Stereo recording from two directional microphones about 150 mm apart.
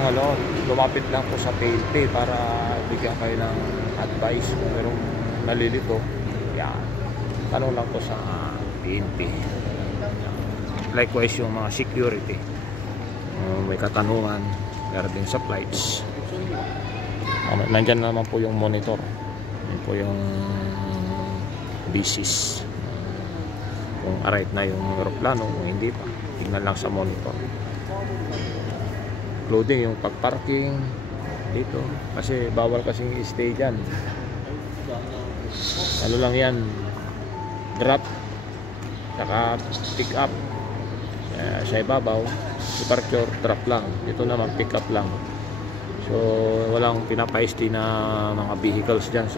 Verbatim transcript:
Ano, lumapit lang po sa PayPay para bigyan kayo ng advice kung merong nalilito. Yan. Tanong lang po sa P N P. Likewise yung mga security. Uh, may katanungan. Meron din sa flights. Uh, nandyan naman po yung monitor. Yan po yung business. Uh, kung arrive na yung aeroplano, kung hindi pa. Tingnan lang sa monitor. Including yung pagparking dito kasi bawal kasing stay dyan. Ano lang yan, drop saka pick up. uh, sa ibabaw departure drop lang, dito naman pick up lang. So walang pinapa-stay na mga vehicles dyan sa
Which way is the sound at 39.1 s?
30° left (ahead or behind).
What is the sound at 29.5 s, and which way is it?
Speech, 25° left (ahead or behind).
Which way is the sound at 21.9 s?
30° left (ahead or behind).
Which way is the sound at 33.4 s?
25° left (ahead or behind).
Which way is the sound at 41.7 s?
30° left (ahead or behind).